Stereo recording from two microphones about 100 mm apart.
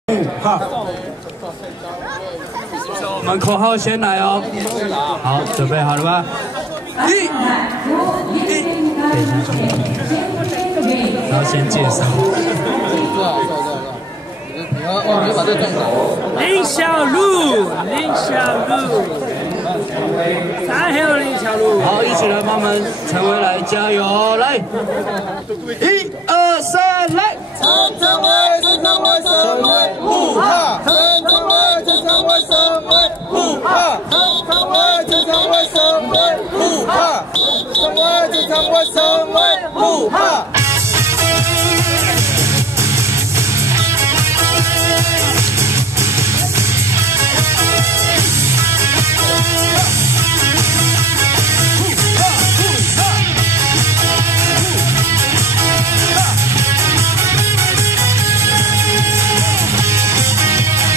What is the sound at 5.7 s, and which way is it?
A man's voice, 30° right (ahead or behind).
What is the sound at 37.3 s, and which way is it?
Speech, 15° left (ahead or behind).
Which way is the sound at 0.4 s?
30° right (ahead or behind).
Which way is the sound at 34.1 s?
5° left (ahead or behind).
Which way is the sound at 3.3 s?
25° right (ahead or behind).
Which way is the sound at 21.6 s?
25° right (ahead or behind).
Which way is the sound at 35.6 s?
20° left (ahead or behind).